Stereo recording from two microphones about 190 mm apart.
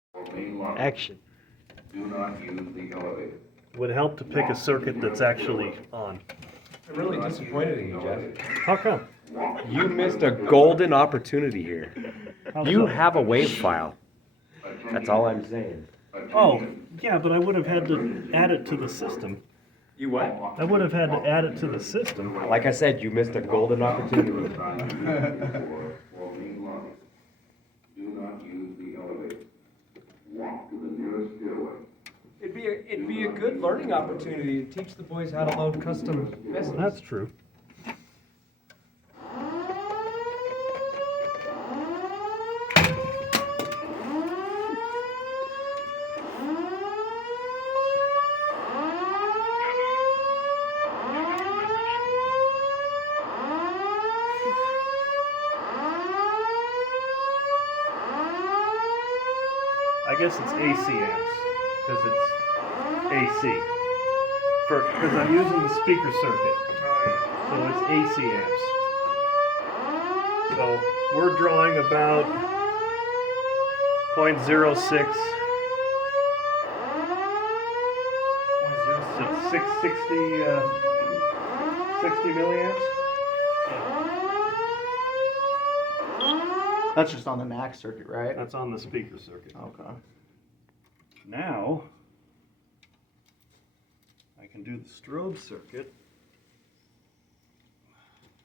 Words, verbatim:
or main line. Action. Do not use the elevator. Would help to pick a circuit that's actually on. I'm really disappointed in you, Jeff. How come? You missed a golden opportunity here. How you so? have a wave file. That's all I'm saying. Oh, yeah, but I would have had to add it to the system. You what? I would have had to add it to the system. Like I said, you missed a golden opportunity. Do not use the elevator. Walk to the nearest stairway. It'd be a, it'd be a good learning opportunity to teach the boys how to load custom missiles. That's true. I guess it's A C amps, because it's A C. For because I'm using the speaker circuit, so it's A C amps. So we're drawing about zero point zero six, six sixty, uh, sixty milliamps. That's just on the max circuit, right? That's on the speaker circuit. Okay. Now, I can do the strobe circuit.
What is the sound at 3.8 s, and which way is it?
Speech, 20° right (ahead or behind).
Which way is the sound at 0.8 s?
Centre (ahead or behind).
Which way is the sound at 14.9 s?
Centre (ahead or behind).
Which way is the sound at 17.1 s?
30° right (ahead or behind).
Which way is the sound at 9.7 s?
Centre (ahead or behind).